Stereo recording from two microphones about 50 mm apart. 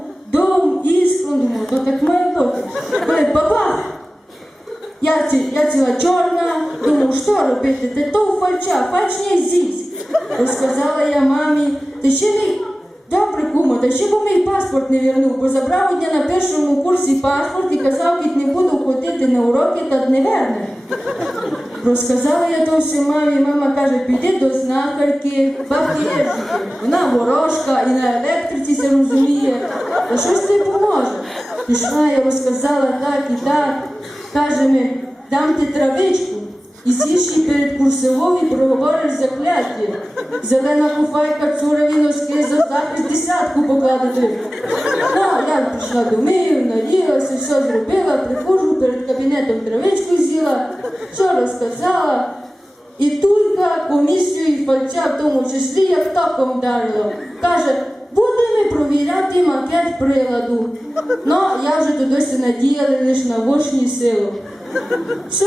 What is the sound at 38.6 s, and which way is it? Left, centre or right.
A woman's voice, centre.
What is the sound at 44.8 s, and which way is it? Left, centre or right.
Chuckle, centre.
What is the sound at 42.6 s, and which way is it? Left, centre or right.
A woman's voice, centre.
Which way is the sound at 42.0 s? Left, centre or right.
Centre.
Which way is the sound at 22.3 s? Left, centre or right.
Centre.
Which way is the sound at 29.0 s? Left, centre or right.
Right.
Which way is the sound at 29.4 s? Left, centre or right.
Centre.